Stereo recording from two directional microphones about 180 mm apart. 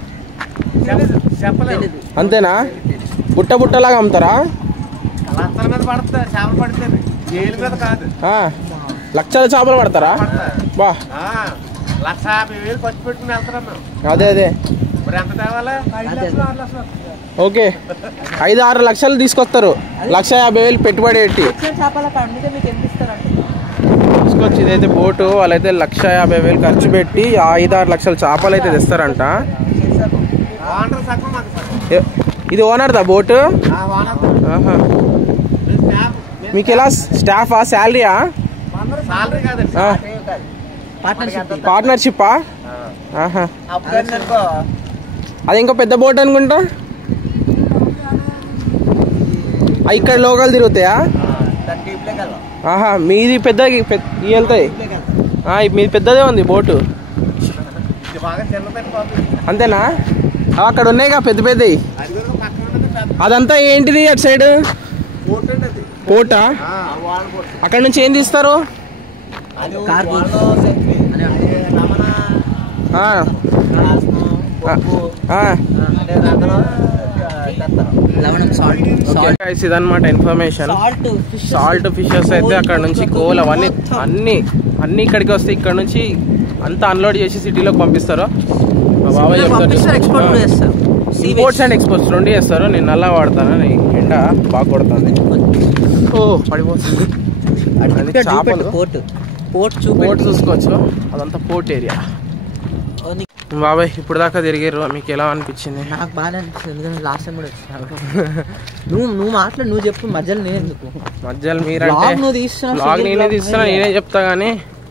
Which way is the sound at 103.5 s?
5° right (ahead or behind).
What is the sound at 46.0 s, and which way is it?
Speech, 25° right (ahead or behind).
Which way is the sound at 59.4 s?
15° right (ahead or behind).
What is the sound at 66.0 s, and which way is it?
Speech, 50° right (ahead or behind).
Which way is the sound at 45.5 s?
20° right (ahead or behind).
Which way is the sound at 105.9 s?
25° right (ahead or behind).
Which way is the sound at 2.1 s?
25° right (ahead or behind).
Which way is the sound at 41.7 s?
20° right (ahead or behind).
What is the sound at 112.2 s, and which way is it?
Speech, 25° right (ahead or behind).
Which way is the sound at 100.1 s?
20° right (ahead or behind).